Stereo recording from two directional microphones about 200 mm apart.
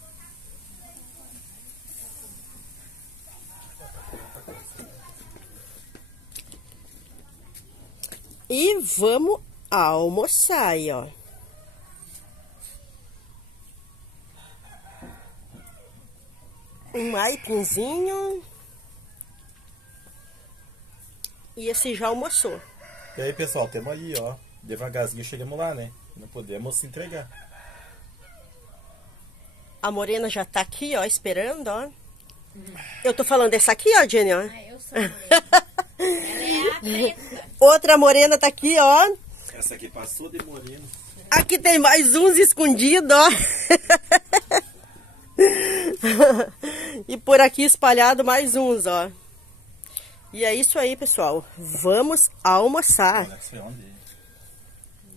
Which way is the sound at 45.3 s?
10° left (ahead or behind).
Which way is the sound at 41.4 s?
Centre (ahead or behind).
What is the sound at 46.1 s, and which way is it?
Speech, centre (ahead or behind).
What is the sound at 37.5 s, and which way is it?
A man's voice, 10° right (ahead or behind).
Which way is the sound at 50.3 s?
Centre (ahead or behind).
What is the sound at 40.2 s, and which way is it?
Speech, 50° right (ahead or behind).